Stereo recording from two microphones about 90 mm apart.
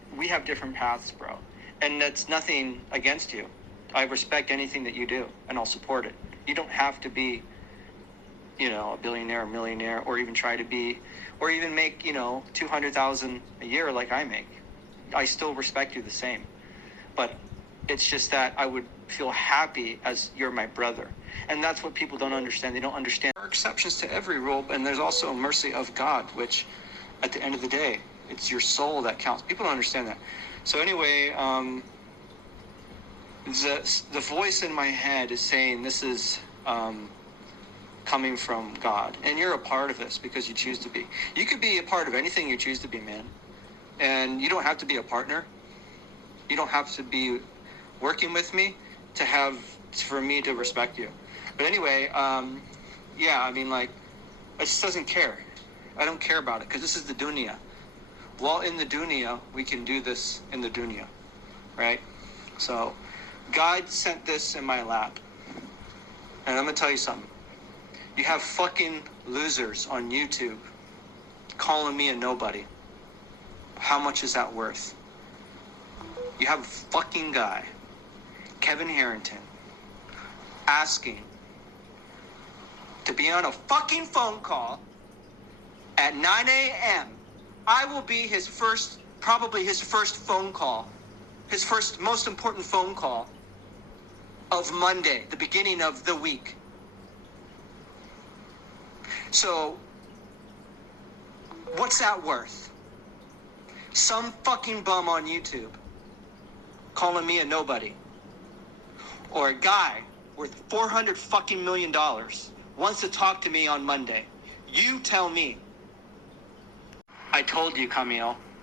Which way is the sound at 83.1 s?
35° right (ahead or behind).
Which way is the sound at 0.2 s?
20° right (ahead or behind).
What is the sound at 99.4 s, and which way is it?
Speech, 40° right (ahead or behind).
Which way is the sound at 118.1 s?
25° left (ahead or behind).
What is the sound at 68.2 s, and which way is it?
Speech, 35° right (ahead or behind).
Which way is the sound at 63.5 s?
40° right (ahead or behind).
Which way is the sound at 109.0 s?
50° right (ahead or behind).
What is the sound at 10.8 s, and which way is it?
A man's voice, 20° right (ahead or behind).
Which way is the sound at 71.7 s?
35° right (ahead or behind).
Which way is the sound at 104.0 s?
35° right (ahead or behind).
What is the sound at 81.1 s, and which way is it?
Speech, 40° right (ahead or behind).